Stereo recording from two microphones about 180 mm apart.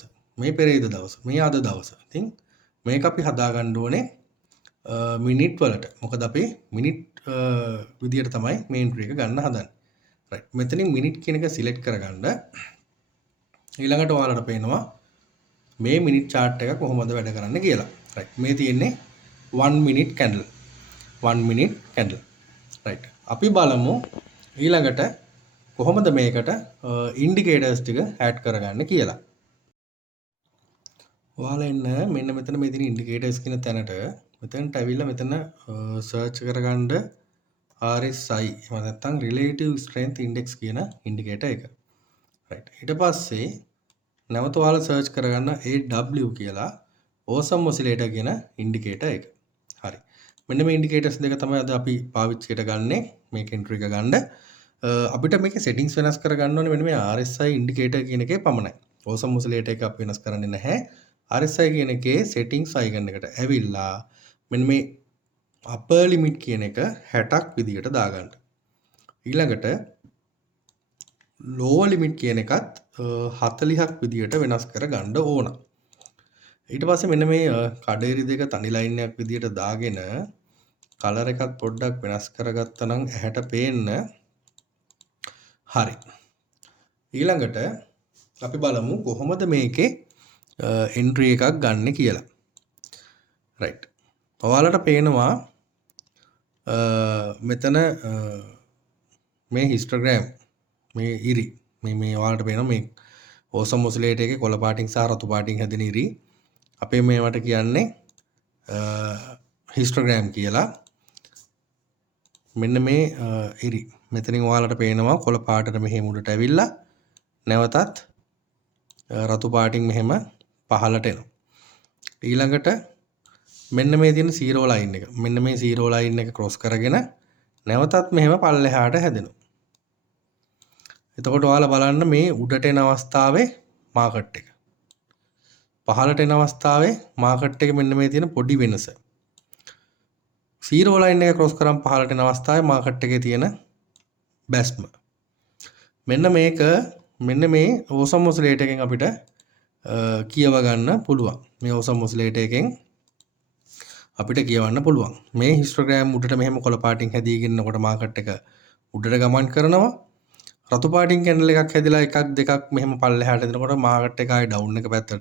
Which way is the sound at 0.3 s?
55° right (ahead or behind).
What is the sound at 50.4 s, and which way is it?
Speech, 50° right (ahead or behind).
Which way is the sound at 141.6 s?
55° right (ahead or behind).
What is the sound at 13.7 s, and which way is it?
Speech, 55° right (ahead or behind).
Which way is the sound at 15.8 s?
50° right (ahead or behind).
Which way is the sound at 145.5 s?
60° right (ahead or behind).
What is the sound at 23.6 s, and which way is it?
A man's voice, 35° right (ahead or behind).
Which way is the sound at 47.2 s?
50° right (ahead or behind).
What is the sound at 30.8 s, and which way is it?
Speech, 50° right (ahead or behind).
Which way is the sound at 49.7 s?
50° right (ahead or behind).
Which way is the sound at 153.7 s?
60° right (ahead or behind).